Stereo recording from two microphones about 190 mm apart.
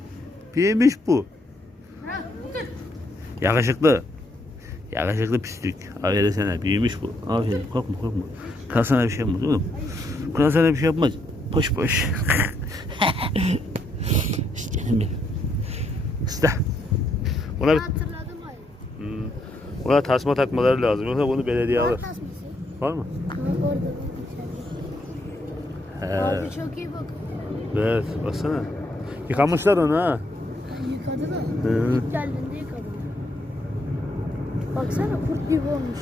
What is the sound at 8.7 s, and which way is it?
A man's voice, 10° right (ahead or behind).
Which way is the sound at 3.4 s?
15° right (ahead or behind).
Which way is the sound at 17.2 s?
Centre (ahead or behind).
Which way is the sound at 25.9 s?
20° right (ahead or behind).